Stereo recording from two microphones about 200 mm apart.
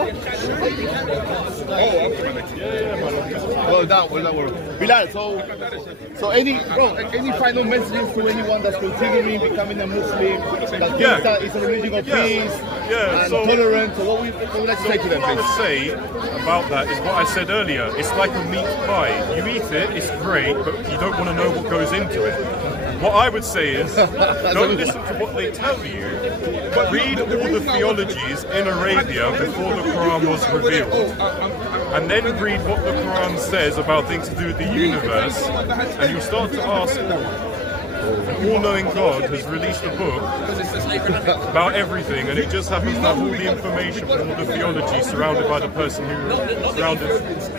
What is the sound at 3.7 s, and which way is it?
Speech, 60° left (ahead or behind).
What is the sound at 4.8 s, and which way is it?
A man's voice, 40° left (ahead or behind).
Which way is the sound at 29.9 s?
55° right (ahead or behind).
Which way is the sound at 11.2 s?
40° right (ahead or behind).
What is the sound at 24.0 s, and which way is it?
Speech, 60° right (ahead or behind).